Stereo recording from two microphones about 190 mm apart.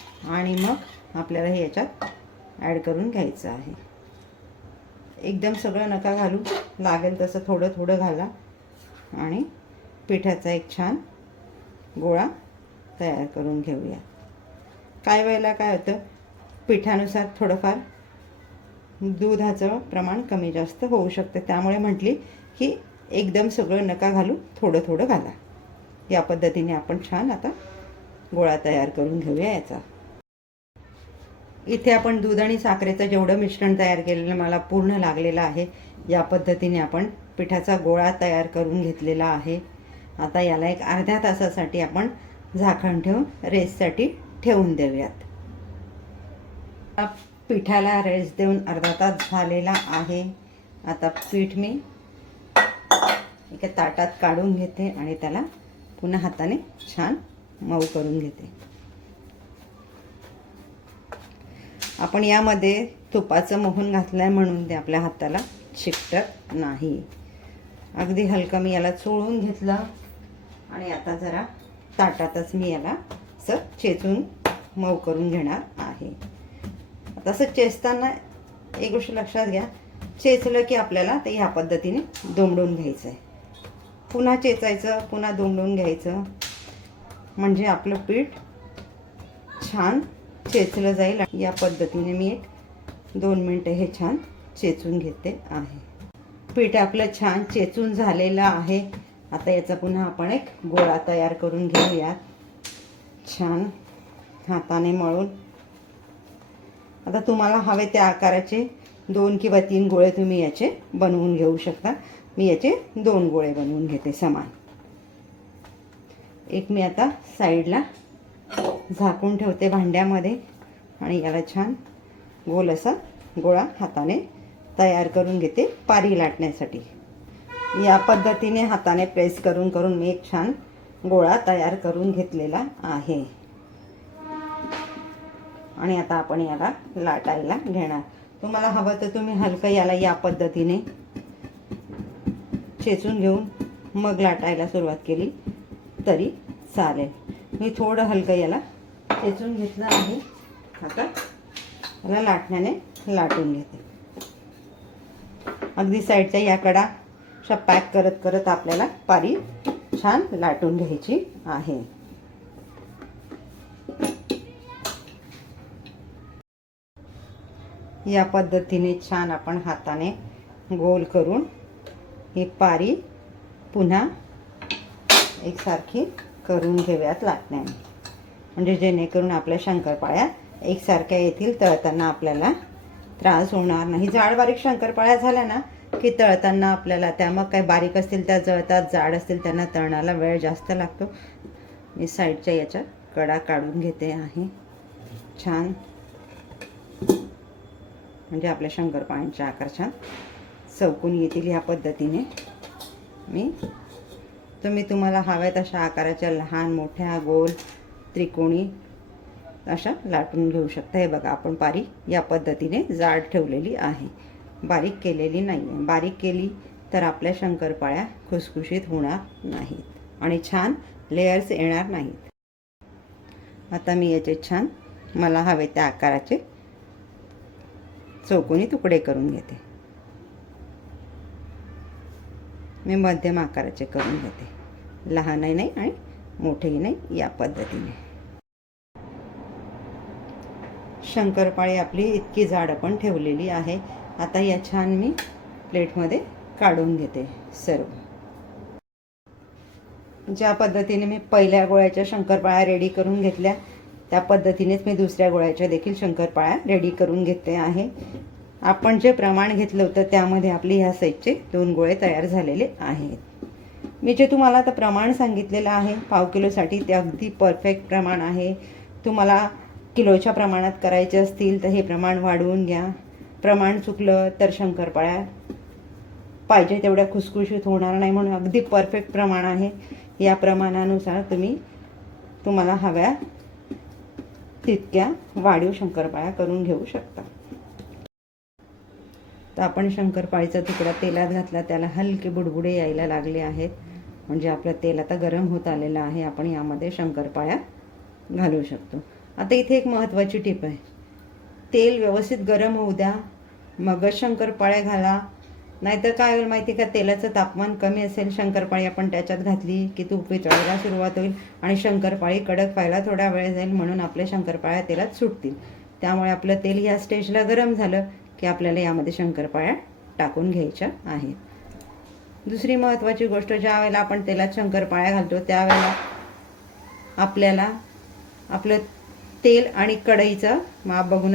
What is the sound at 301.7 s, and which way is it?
A woman's voice, 45° left (ahead or behind).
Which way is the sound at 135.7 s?
30° left (ahead or behind).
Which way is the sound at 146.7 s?
40° left (ahead or behind).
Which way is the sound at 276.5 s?
40° left (ahead or behind).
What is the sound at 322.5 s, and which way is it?
Speech, 55° left (ahead or behind).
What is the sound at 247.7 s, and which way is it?
Speech, 55° left (ahead or behind).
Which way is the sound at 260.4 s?
45° left (ahead or behind).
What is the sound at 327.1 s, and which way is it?
Speech, 55° left (ahead or behind).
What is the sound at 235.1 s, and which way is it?
Speech, 60° left (ahead or behind).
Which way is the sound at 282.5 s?
45° left (ahead or behind).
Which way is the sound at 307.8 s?
50° left (ahead or behind).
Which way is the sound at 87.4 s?
50° left (ahead or behind).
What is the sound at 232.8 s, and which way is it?
Speech, 55° left (ahead or behind).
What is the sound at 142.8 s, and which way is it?
Speech, 40° left (ahead or behind).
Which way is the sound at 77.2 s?
45° left (ahead or behind).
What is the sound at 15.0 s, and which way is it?
A woman's voice, 55° left (ahead or behind).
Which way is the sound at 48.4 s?
55° left (ahead or behind).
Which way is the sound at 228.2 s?
60° left (ahead or behind).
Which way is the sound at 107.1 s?
40° left (ahead or behind).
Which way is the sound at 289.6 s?
40° left (ahead or behind).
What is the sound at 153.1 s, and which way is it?
Speech, 35° left (ahead or behind).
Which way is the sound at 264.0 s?
40° left (ahead or behind).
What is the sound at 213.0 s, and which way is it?
Speech, 55° left (ahead or behind).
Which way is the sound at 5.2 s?
60° left (ahead or behind).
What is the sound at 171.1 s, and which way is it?
Speech, 50° left (ahead or behind).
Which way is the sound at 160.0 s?
20° left (ahead or behind).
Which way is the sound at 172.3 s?
50° left (ahead or behind).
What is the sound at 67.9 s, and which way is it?
Speech, 45° left (ahead or behind).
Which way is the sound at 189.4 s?
55° left (ahead or behind).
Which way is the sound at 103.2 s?
40° left (ahead or behind).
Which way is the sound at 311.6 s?
50° left (ahead or behind).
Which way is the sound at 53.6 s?
50° left (ahead or behind).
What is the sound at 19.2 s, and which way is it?
Speech, 50° left (ahead or behind).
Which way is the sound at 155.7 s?
40° left (ahead or behind).